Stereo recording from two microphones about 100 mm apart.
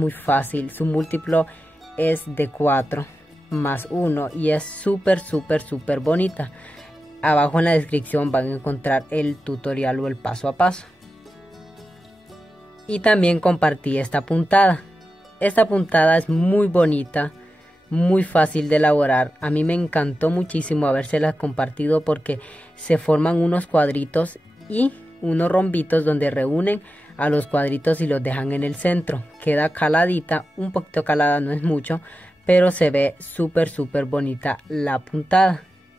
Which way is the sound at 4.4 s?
15° left (ahead or behind).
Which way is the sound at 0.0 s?
20° left (ahead or behind).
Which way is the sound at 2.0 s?
15° left (ahead or behind).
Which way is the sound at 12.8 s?
10° left (ahead or behind).